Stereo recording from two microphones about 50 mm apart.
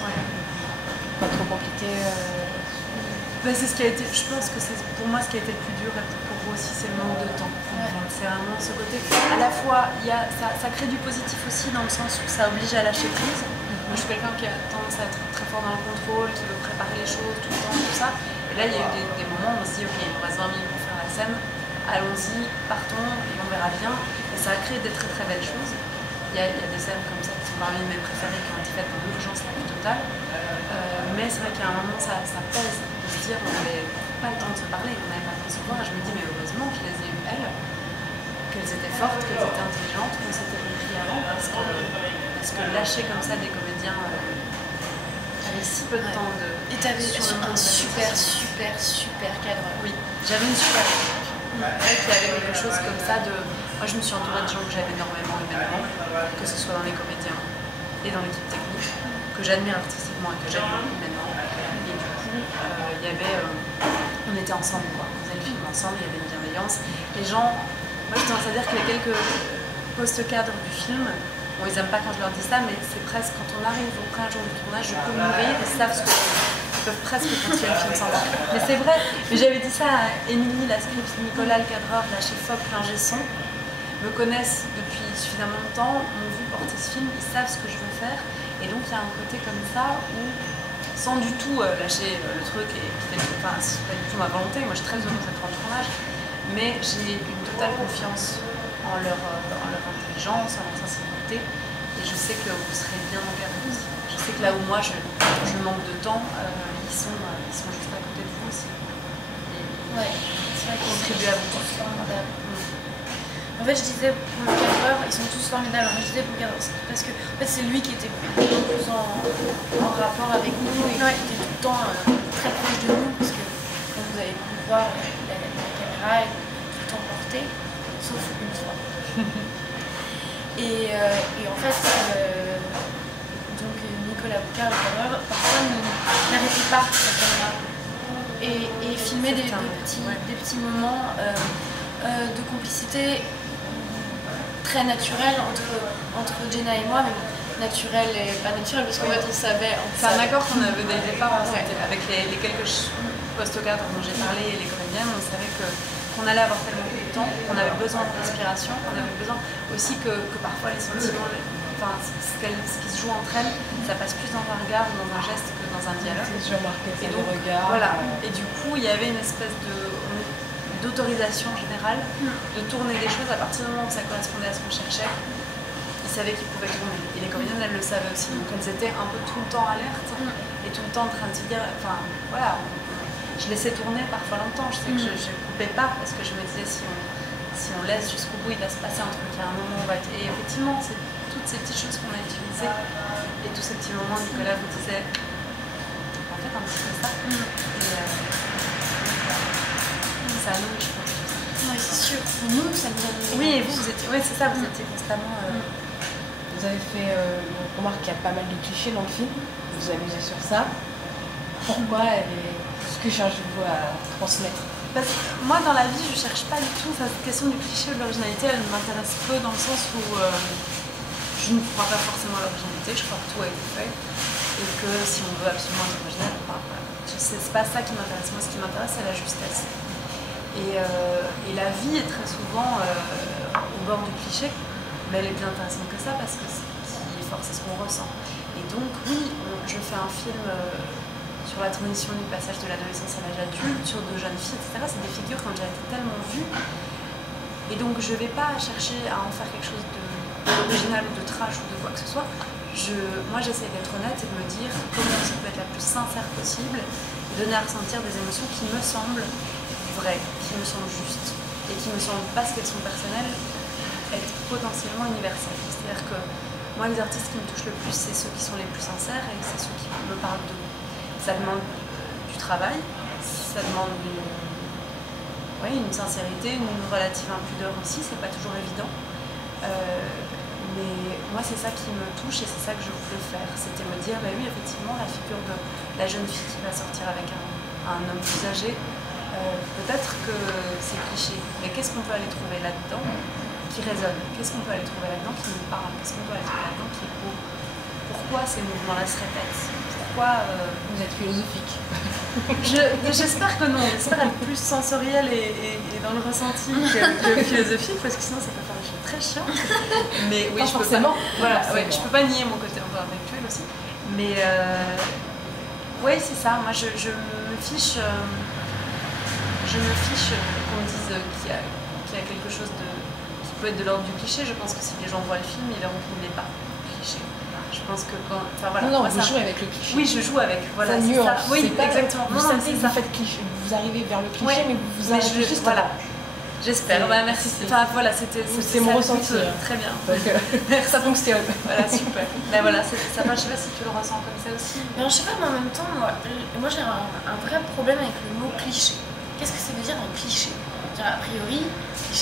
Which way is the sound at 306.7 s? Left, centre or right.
Centre.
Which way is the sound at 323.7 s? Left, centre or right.
Centre.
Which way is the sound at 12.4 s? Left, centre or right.
Centre.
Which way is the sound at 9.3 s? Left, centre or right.
Centre.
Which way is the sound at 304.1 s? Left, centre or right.
Centre.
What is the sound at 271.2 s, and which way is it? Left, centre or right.
A woman's voice, centre.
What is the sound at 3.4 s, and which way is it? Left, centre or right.
Speech, centre.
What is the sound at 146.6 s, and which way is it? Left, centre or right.
A woman's voice, centre.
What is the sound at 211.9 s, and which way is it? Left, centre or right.
Speech, right.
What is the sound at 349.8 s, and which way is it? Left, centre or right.
A woman's voice, centre.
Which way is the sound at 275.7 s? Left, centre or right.
Centre.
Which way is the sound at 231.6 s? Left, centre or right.
Centre.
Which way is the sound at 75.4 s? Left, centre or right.
Centre.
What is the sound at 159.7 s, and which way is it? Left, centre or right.
Speech, centre.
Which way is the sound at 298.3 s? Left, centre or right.
Centre.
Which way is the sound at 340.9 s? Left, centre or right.
Right.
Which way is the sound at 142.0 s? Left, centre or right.
Centre.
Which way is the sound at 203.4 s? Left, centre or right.
Centre.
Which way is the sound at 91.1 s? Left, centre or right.
Centre.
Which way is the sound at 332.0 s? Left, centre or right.
Centre.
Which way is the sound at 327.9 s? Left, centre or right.
Centre.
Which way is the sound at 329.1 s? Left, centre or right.
Centre.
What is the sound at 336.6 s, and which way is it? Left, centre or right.
A woman's voice, centre.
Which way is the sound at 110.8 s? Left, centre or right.
Centre.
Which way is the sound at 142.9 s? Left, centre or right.
Centre.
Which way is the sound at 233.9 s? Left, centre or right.
Centre.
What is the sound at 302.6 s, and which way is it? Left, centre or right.
A woman's voice, centre.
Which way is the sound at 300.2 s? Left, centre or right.
Centre.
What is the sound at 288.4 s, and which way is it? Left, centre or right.
A woman's voice, centre.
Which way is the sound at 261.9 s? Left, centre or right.
Centre.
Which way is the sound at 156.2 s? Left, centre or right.
Centre.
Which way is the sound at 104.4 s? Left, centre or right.
Centre.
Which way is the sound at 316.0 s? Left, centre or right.
Centre.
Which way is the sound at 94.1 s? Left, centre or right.
Centre.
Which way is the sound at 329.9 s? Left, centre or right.
Centre.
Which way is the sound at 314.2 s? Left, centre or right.
Centre.